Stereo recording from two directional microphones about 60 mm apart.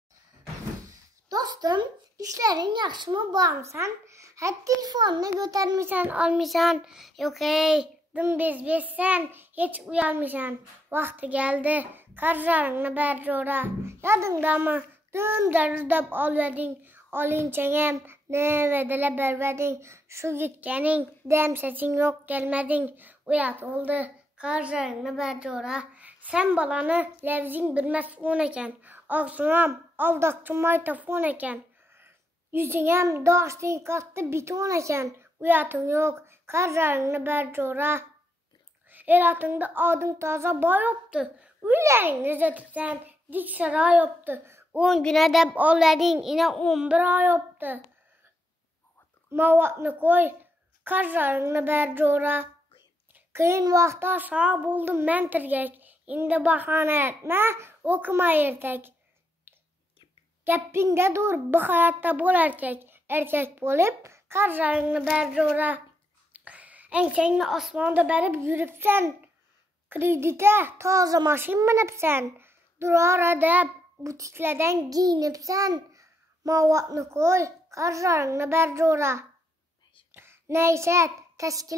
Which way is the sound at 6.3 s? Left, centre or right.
Centre.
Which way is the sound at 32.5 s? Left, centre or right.
Right.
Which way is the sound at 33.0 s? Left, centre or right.
Right.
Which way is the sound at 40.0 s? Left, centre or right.
Right.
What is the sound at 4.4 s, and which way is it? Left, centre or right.
A child's voice, right.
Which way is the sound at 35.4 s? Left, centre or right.
Right.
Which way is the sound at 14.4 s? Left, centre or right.
Right.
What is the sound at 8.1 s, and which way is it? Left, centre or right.
A child's voice, right.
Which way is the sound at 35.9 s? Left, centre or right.
Right.